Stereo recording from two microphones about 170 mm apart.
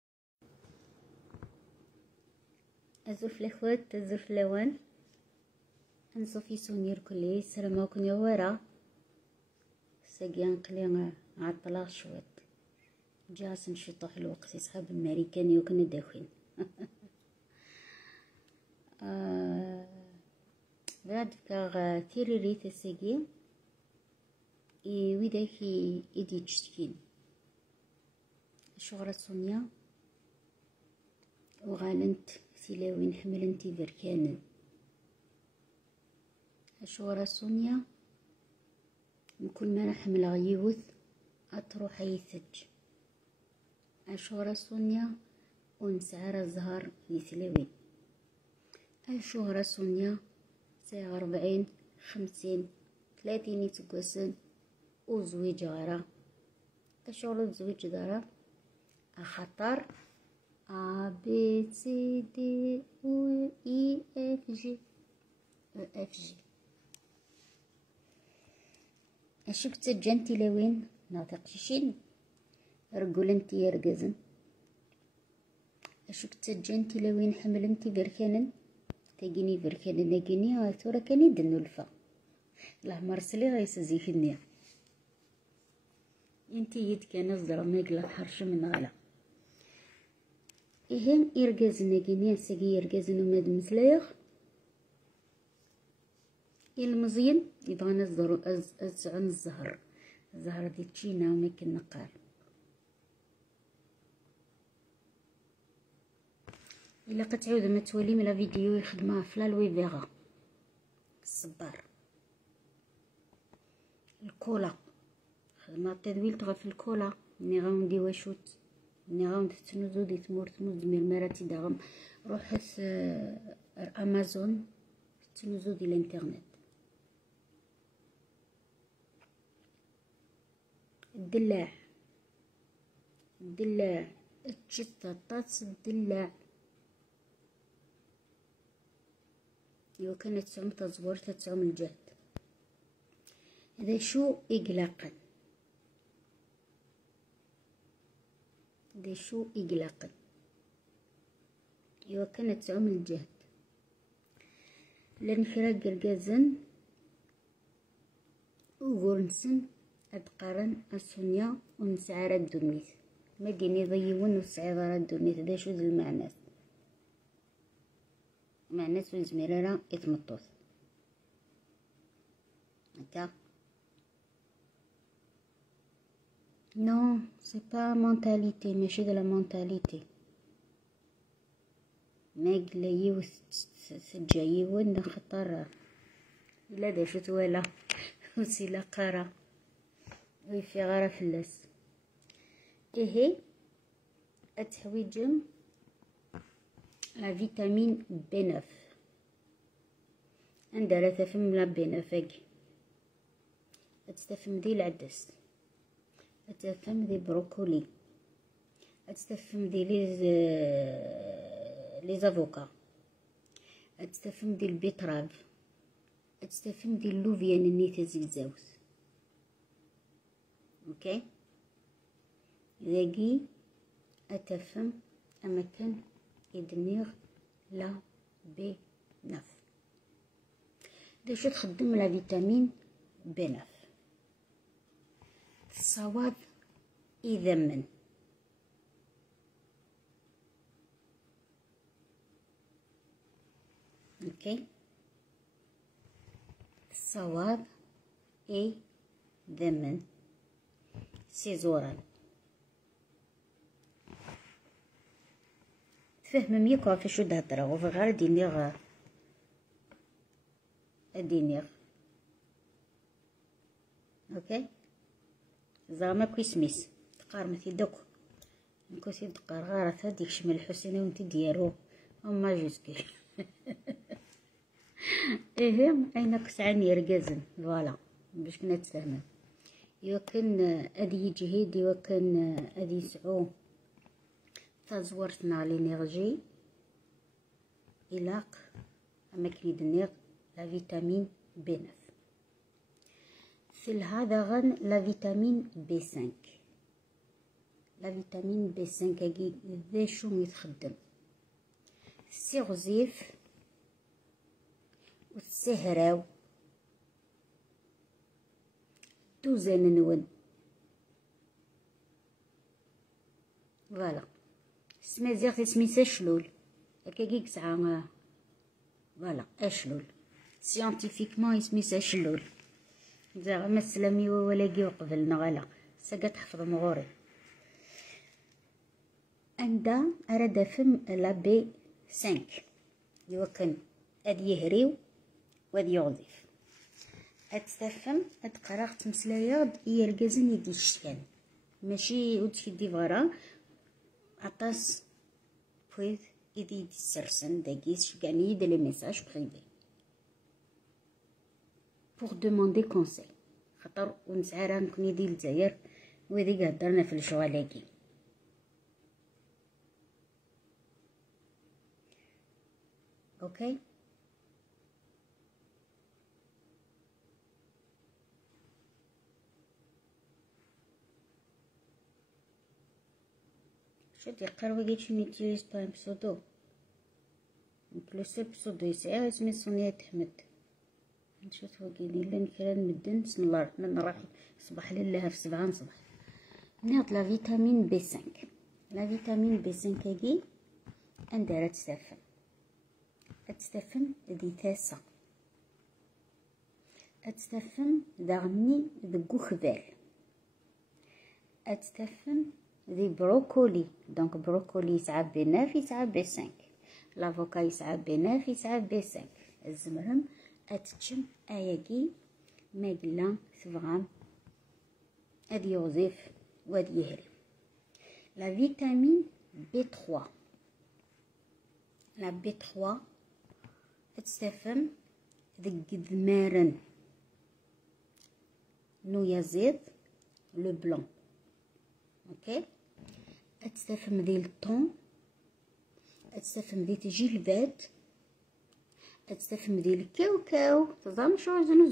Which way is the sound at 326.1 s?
10° right (ahead or behind).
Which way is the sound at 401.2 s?
10° right (ahead or behind).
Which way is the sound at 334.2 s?
5° right (ahead or behind).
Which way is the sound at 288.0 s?
10° right (ahead or behind).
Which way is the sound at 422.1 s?
10° right (ahead or behind).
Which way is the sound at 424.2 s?
10° right (ahead or behind).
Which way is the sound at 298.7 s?
10° right (ahead or behind).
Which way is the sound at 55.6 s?
5° right (ahead or behind).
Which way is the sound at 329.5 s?
10° right (ahead or behind).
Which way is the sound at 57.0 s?
5° right (ahead or behind).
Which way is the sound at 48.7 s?
10° right (ahead or behind).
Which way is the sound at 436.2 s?
15° right (ahead or behind).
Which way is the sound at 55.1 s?
10° right (ahead or behind).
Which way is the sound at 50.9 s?
5° right (ahead or behind).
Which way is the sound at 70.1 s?
10° right (ahead or behind).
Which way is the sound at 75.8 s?
10° right (ahead or behind).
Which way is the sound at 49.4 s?
5° right (ahead or behind).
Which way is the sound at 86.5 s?
10° right (ahead or behind).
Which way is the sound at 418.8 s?
10° right (ahead or behind).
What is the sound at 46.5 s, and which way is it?
Speech, 5° right (ahead or behind).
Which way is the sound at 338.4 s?
10° right (ahead or behind).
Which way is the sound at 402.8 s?
10° right (ahead or behind).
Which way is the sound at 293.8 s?
10° right (ahead or behind).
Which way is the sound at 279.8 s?
5° right (ahead or behind).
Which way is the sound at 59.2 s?
10° right (ahead or behind).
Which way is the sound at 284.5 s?
10° right (ahead or behind).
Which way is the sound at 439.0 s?
10° right (ahead or behind).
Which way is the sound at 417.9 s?
10° right (ahead or behind).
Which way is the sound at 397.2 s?
10° right (ahead or behind).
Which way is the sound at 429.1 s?
5° right (ahead or behind).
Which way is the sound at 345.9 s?
10° right (ahead or behind).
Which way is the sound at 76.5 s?
10° right (ahead or behind).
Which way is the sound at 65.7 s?
15° right (ahead or behind).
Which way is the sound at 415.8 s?
5° right (ahead or behind).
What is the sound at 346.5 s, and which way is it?
A woman's voice, 10° right (ahead or behind).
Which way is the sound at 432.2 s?
10° right (ahead or behind).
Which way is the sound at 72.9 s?
10° right (ahead or behind).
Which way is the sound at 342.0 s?
5° right (ahead or behind).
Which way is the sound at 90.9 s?
10° right (ahead or behind).